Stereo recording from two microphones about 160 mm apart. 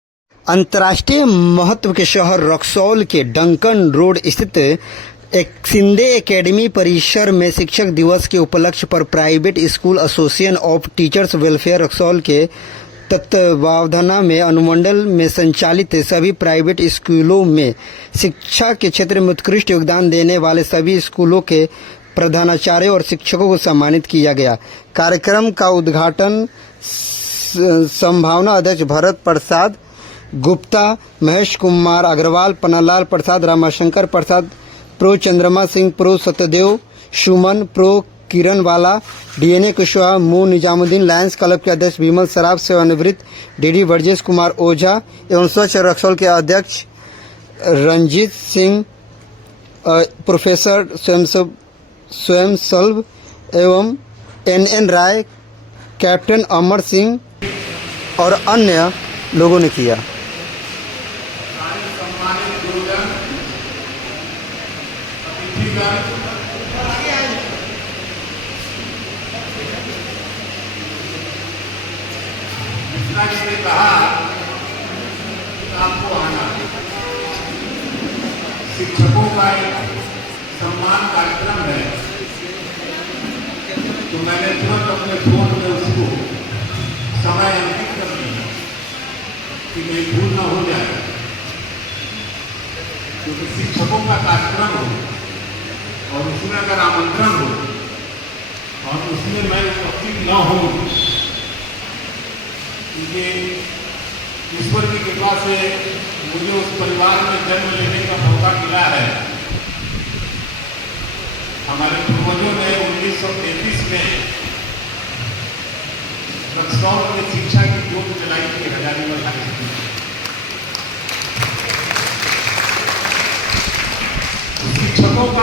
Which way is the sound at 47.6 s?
35° left (ahead or behind).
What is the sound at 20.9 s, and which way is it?
A man's voice, 50° left (ahead or behind).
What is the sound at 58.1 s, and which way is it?
Speech, 15° left (ahead or behind).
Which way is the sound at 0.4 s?
20° left (ahead or behind).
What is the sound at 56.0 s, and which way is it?
Speech, 35° left (ahead or behind).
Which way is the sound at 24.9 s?
25° left (ahead or behind).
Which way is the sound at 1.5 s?
45° left (ahead or behind).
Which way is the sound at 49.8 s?
35° left (ahead or behind).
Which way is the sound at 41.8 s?
30° left (ahead or behind).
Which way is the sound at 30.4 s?
40° left (ahead or behind).